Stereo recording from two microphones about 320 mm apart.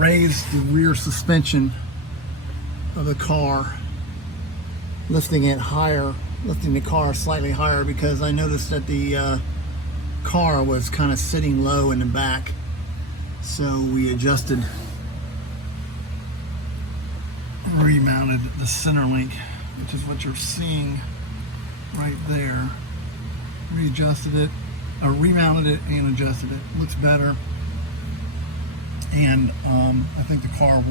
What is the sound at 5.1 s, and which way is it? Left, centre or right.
Speech, left.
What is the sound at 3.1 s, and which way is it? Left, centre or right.
Speech, left.